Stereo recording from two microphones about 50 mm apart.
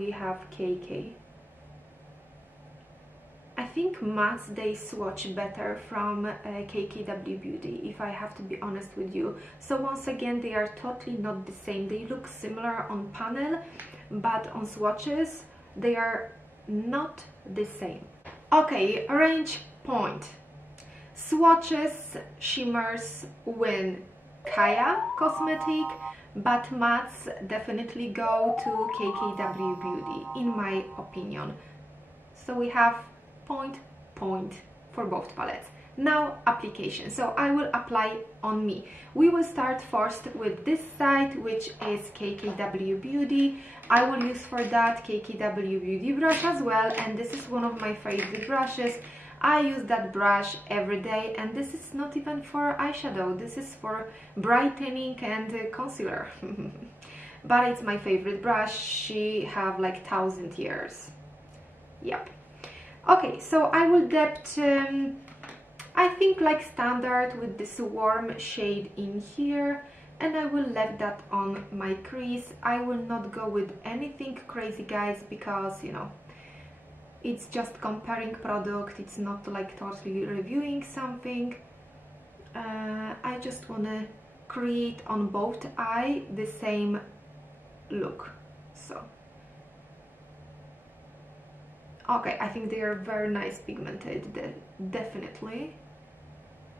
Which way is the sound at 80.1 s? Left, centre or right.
Centre.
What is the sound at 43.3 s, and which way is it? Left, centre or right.
A woman's voice, right.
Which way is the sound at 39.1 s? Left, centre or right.
Centre.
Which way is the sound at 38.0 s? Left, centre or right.
Right.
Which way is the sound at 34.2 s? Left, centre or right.
Right.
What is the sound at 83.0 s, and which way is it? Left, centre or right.
A woman's voice, centre.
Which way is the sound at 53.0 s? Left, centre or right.
Right.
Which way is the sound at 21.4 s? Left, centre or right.
Right.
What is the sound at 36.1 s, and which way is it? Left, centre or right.
Speech, right.